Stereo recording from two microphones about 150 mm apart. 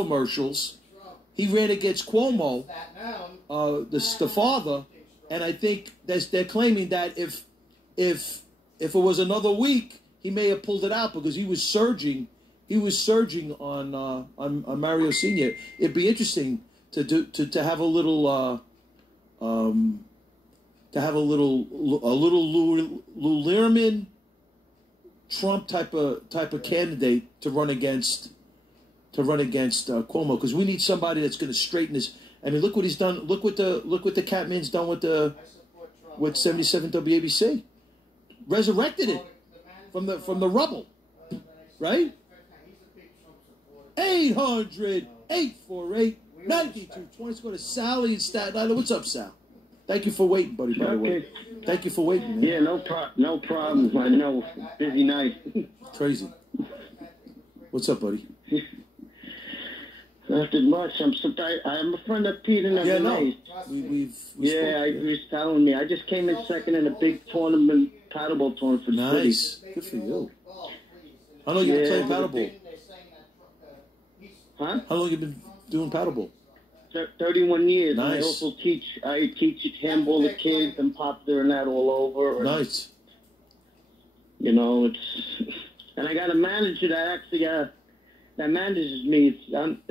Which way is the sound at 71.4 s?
30° left (ahead or behind).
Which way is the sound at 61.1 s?
30° left (ahead or behind).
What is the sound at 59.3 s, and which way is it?
Wheeze, 30° left (ahead or behind).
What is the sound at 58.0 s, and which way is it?
Speech, 30° left (ahead or behind).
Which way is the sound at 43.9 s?
30° left (ahead or behind).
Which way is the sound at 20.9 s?
30° left (ahead or behind).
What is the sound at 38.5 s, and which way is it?
Speech, 30° left (ahead or behind).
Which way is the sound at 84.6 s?
30° left (ahead or behind).